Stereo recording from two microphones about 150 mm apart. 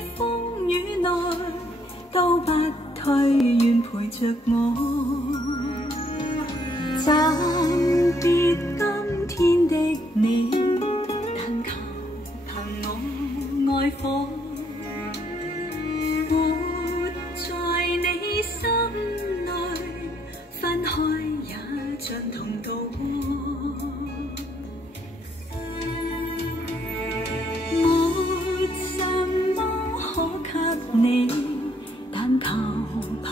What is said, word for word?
風雨內都不退，願陪着我。暫別今天的你，但求憑我愛火，活在你心內，分開也像同渡過。沒什麼可給你，但求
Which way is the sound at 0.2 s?
35° left (ahead or behind).